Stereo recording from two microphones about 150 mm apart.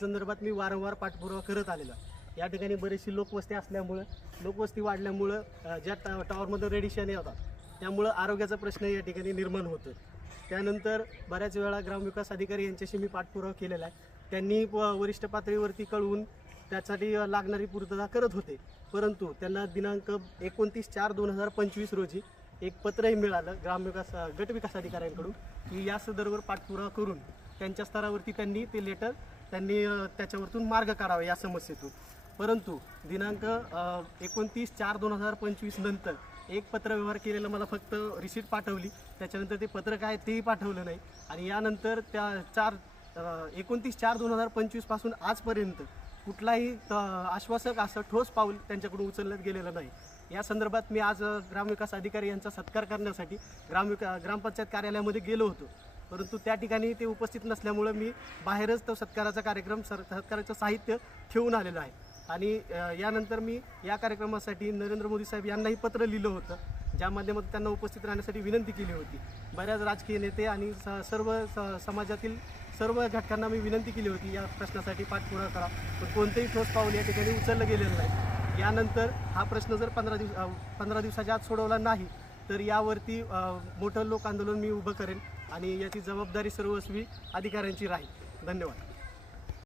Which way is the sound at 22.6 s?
5° right (ahead or behind).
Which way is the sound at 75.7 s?
60° right (ahead or behind).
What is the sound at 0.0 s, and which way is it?
Speech, centre (ahead or behind).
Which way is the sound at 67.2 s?
Centre (ahead or behind).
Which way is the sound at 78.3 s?
5° right (ahead or behind).